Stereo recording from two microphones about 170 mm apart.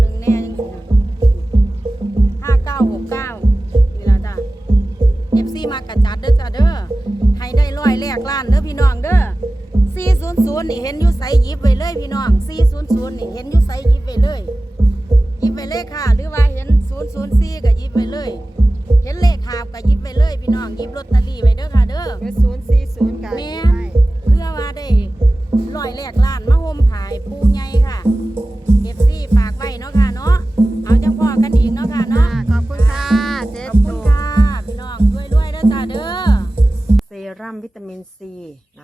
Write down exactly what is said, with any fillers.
หนึ่งแน่ยังสินะห้าเก้าหกเก้านี่ละจ้ะเอฟซีมากระจัดเด้อจ้ะเด้อให้ได้ร้อยแรกล้านเด้อพี่น้องเด้อสี่ศูนย์ศูนย์นี่เห็นอยู่ไสหยิบไว้เลยพี่น้องสี่ศูนย์ศูนย์นี่เห็นอยู่ไสหยิบไว้เลยหยิบไว้เลยค่ะหรือว่าเห็นศูนย์ศูนย์สี่ก็หยิบไว้เลยเห็นเลขหาบก็หยิบไว้เลยพี่น้องหยิบลอตเตอรี่ไว้เด้อค่ะเด้อศูนย์สี่ศูนย์กันแม่เพื่อว่าได้ร้อยแรกล้านมาห่มผายปูใหญ่ค่ะเอฟซีฝากไว้เนาะค่ะเนาะเอาจังพ่อกันอีกเนาะค่ะเนาะขอบคุณค่ะเจ๊ขอบคุณค่ะพี่น้องรวยๆเด้อจ้าเด้อเซรั่มวิตามินซี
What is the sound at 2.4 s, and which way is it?
Music, 20° left (ahead or behind).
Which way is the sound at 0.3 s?
20° left (ahead or behind).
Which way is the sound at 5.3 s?
20° left (ahead or behind).